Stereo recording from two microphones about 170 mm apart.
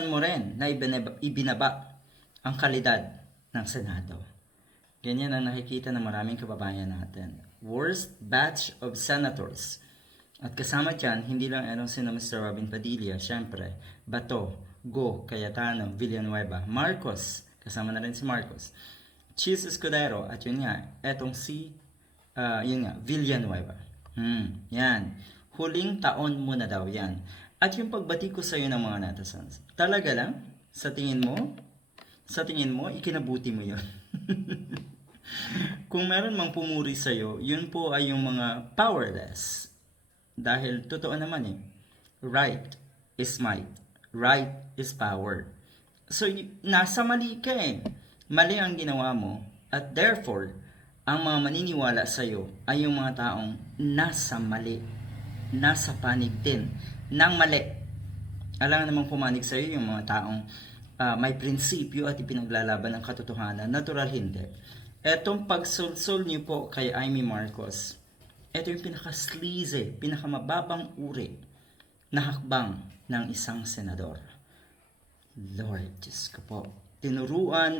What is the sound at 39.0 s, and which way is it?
Speech, 20° right (ahead or behind).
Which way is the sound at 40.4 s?
20° right (ahead or behind).